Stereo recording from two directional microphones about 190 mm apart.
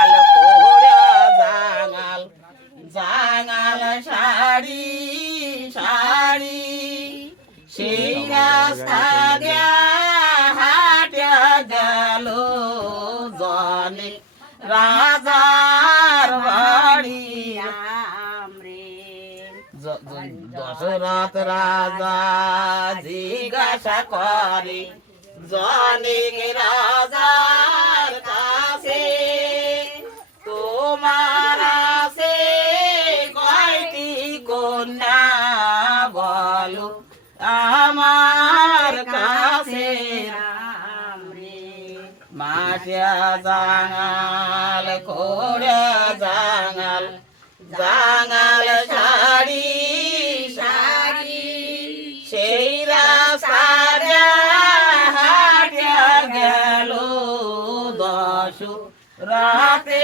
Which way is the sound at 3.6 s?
25° right (ahead or behind).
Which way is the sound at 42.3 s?
20° right (ahead or behind).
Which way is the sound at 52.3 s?
20° right (ahead or behind).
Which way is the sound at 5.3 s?
25° right (ahead or behind).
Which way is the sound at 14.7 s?
20° right (ahead or behind).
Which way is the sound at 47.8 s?
15° right (ahead or behind).